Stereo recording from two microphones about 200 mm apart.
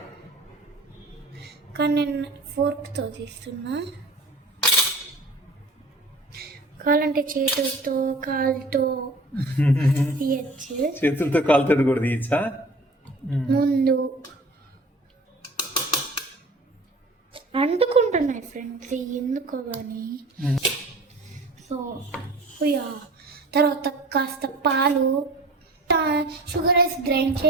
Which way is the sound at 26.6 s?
55° right (ahead or behind).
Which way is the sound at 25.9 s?
60° right (ahead or behind).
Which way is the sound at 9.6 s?
5° left (ahead or behind).